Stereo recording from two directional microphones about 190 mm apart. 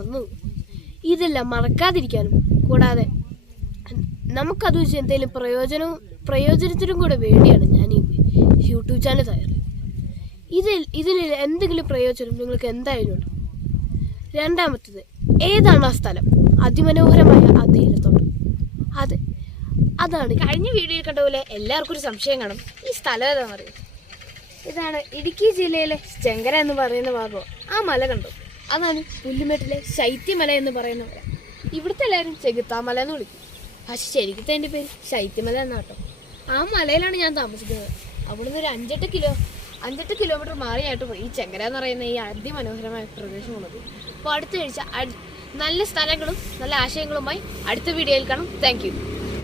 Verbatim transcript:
നടന്നു. ഇതെല്ലാം മറക്കാതിരിക്കാനും കൂടാതെ നമുക്കത് വെച്ച് എന്തെങ്കിലും പ്രയോജനവും പ്രയോജനത്തിനും കൂടെ വേണ്ടിയാണ് ഞാൻ ഈ യൂട്യൂബ് ചാനൽ തയ്യാറ്. ഇതിൽ ഇതിൽ എന്തെങ്കിലും പ്രയോജനം നിങ്ങൾക്ക് എന്തായാലും ഉണ്ട്. രണ്ടാമത്തത്, ഏതാണ് ആ സ്ഥലം? അതിമനോഹരമായ ആ തേയിലത്തോട്ടം. അത് അതാണ് കഴിഞ്ഞ വീഡിയോയിൽ കണ്ട പോലെ എല്ലാവർക്കും ഒരു സംശയം കാണും, ഈ സ്ഥലം ഏതാണെന്ന് അറിയാം. ഇതാണ് ഇടുക്കി ജില്ലയിലെ ചെങ്കര എന്ന് പറയുന്ന ഭാഗം. ആ മല കണ്ടു, അതാണ് പുല്ലുമേട്ടിലെ ശൈത്യമല എന്ന് പറയുന്ന മല. ഇവിടുത്തെ എല്ലാവരും ചെകുത്താമല എന്ന് വിളിക്കും, പക്ഷെ ശരിക്കും എൻ്റെ പേര് ശൈത്യമല എന്നാട്ടോ. ആ മലയിലാണ് ഞാൻ താമസിക്കുന്നത്. അവിടുന്ന് ഒരു അഞ്ചെട്ട് കിലോ അഞ്ചെട്ട് കിലോമീറ്റർ മാറിയായിട്ട് ഈ ചെങ്കര എന്ന് പറയുന്ന ഈ അതിമനോഹരമായ പ്രദേശമുള്ളത്. അപ്പോൾ അടുത്ത ആഴ്ച നല്ല സ്ഥലങ്ങളും നല്ല ആശയങ്ങളുമായി അടുത്ത വീഡിയോയിൽ കാണാം. Thank you.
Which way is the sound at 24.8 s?
10° left (ahead or behind).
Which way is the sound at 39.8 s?
15° left (ahead or behind).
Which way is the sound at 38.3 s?
35° left (ahead or behind).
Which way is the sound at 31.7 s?
Centre (ahead or behind).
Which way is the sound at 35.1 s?
45° left (ahead or behind).